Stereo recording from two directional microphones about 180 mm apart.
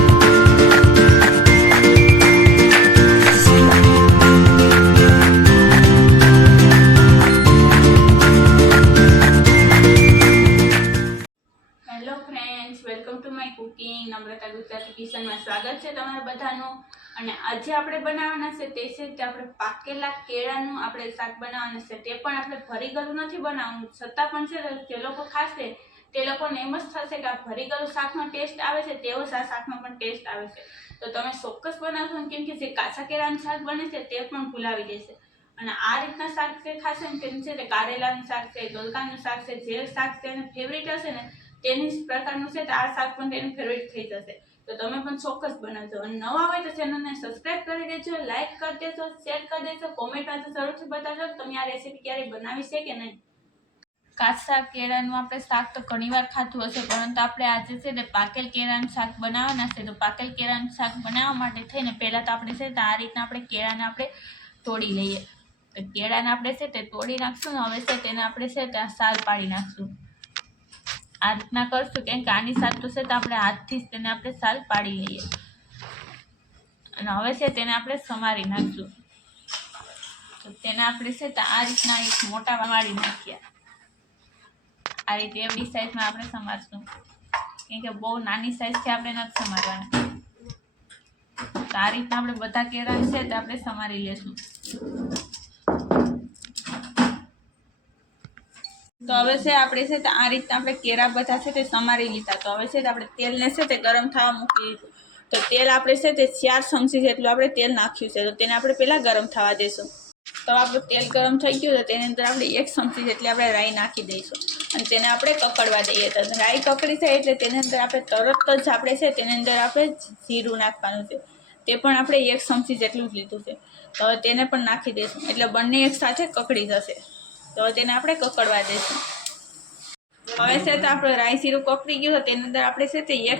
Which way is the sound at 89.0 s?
10° left (ahead or behind).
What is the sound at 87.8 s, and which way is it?
A woman's voice, 10° left (ahead or behind).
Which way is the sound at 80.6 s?
15° left (ahead or behind).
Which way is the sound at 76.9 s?
10° left (ahead or behind).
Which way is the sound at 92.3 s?
10° left (ahead or behind).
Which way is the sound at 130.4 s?
40° left (ahead or behind).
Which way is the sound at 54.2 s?
35° left (ahead or behind).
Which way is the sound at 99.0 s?
35° left (ahead or behind).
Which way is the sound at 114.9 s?
45° left (ahead or behind).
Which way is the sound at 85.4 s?
10° left (ahead or behind).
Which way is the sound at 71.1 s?
10° left (ahead or behind).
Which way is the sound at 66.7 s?
20° left (ahead or behind).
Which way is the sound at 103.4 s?
65° left (ahead or behind).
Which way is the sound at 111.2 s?
35° left (ahead or behind).